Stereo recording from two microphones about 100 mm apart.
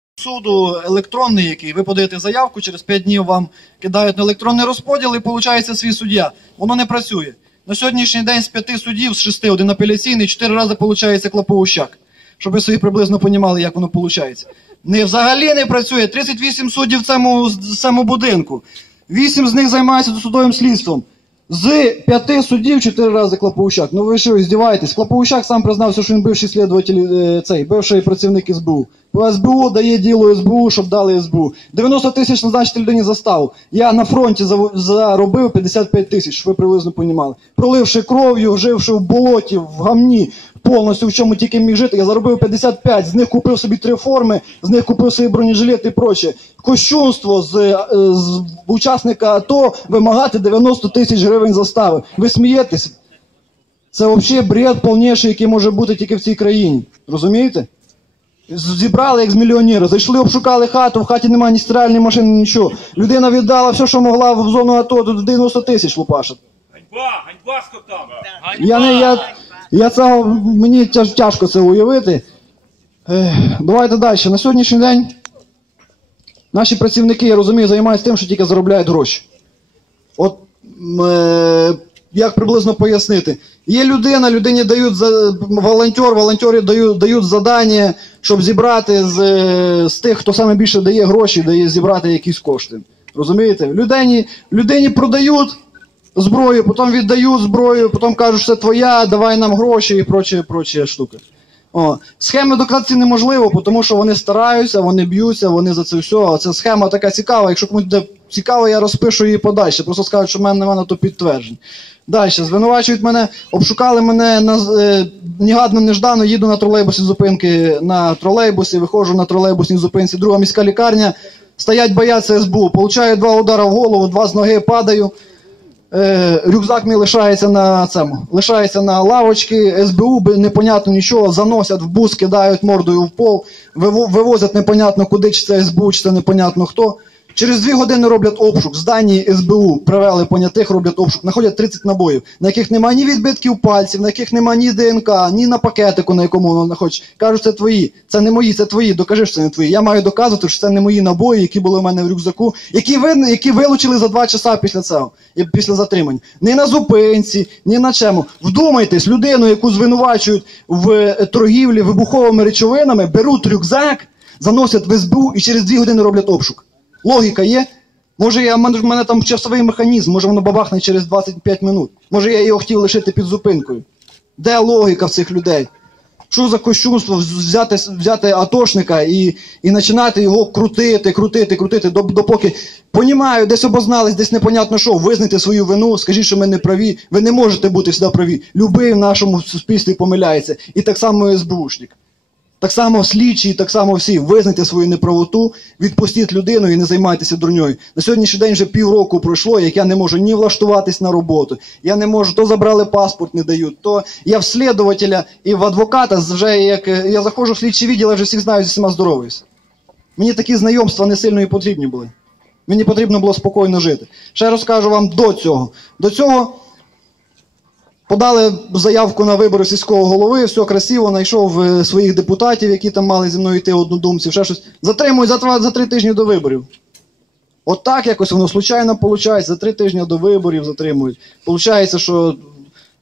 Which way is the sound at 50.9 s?
85° left.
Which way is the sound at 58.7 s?
15° left (ahead or behind).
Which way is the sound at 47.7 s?
15° left (ahead or behind).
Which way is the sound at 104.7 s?
5° left (ahead or behind).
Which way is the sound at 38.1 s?
15° left (ahead or behind).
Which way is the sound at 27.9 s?
30° left (ahead or behind).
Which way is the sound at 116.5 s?
5° left (ahead or behind).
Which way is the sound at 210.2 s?
5° left (ahead or behind).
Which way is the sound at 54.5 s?
20° left (ahead or behind).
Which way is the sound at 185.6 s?
Centre (ahead or behind).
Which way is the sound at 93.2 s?
15° left (ahead or behind).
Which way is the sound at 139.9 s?
5° left (ahead or behind).